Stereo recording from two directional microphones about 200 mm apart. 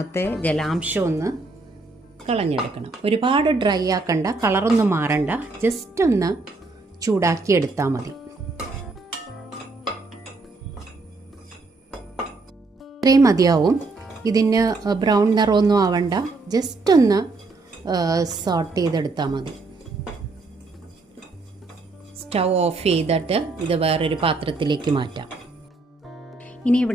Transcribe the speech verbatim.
ത്തെ ജലാംശം ഒന്ന് കളഞ്ഞെടുക്കണം. ഒരുപാട് ഡ്രൈ ആക്കണ്ട, കളറൊന്നും മാറണ്ട, ജസ്റ്റ് ഒന്ന് ചൂടാക്കി എടുത്താൽ മതി. ഇത്രയും മതിയാവും. ഇതിന് ബ്രൗൺ നിറമൊന്നും ആവണ്ട, ജസ്റ്റ് ഒന്ന് സോട്ട് ചെയ്തെടുത്താൽ മതി. സ്റ്റൗ ഓഫ് ചെയ്തിട്ട് ഇത് വേറൊരു പാത്രത്തിലേക്ക് മാറ്റാം. ഇനി ഇവിടെ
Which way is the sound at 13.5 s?
20° right (ahead or behind).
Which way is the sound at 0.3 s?
Centre (ahead or behind).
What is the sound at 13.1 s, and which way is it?
Speech, 15° right (ahead or behind).